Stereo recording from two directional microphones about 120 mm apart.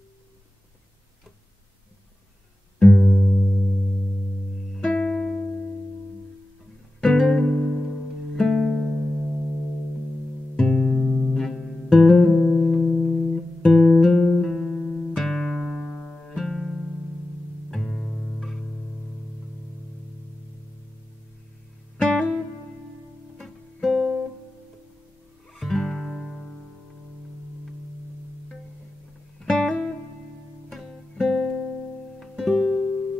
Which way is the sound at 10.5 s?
5° left (ahead or behind).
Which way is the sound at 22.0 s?
10° left (ahead or behind).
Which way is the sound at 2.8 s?
5° left (ahead or behind).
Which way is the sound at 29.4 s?
5° left (ahead or behind).